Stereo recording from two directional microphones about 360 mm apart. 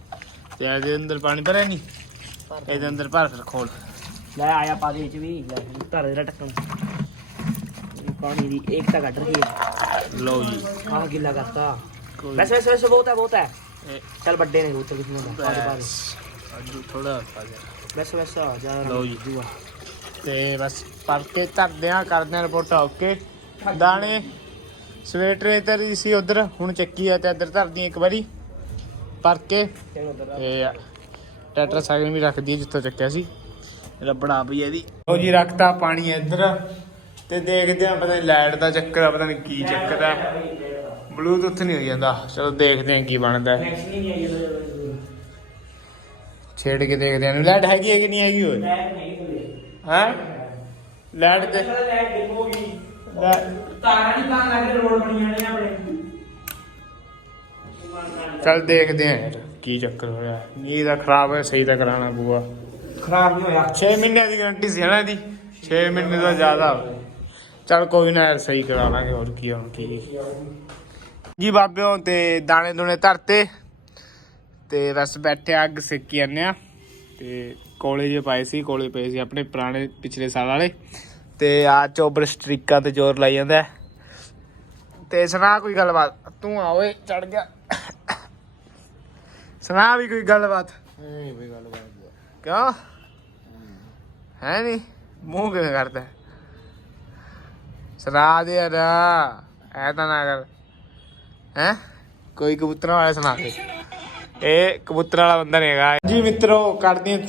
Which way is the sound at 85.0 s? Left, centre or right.
Centre.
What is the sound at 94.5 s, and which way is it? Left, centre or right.
Speech, centre.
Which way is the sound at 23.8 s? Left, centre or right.
Centre.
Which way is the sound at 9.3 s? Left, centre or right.
Centre.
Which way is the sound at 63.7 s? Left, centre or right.
Centre.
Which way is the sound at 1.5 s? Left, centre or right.
Centre.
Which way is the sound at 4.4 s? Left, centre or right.
Centre.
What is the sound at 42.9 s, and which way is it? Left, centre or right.
A man's voice, centre.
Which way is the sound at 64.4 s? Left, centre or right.
Centre.